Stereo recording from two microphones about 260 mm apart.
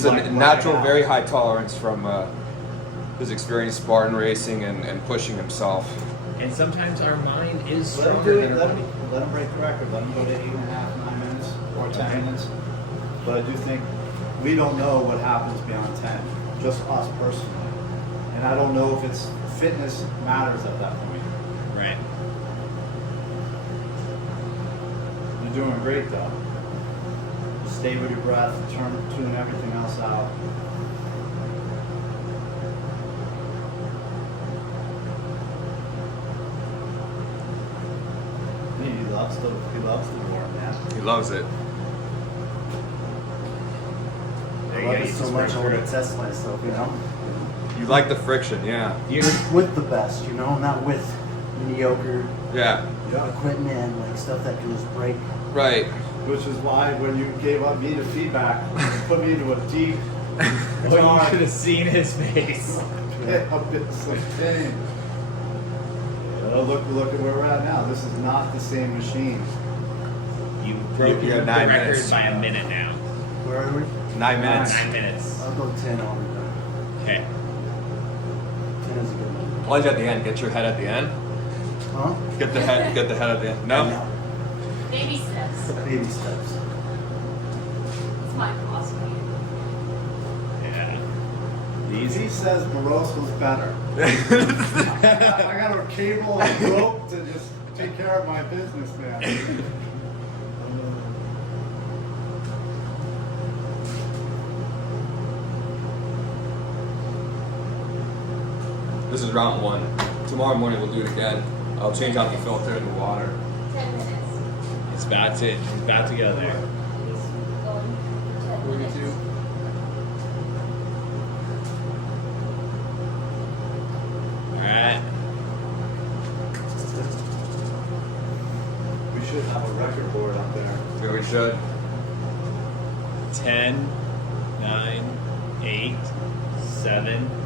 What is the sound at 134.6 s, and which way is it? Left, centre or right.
Vehicle, left.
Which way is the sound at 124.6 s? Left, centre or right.
Left.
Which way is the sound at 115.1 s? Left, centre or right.
Left.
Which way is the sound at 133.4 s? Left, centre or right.
Left.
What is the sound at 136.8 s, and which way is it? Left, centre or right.
Air conditioning, left.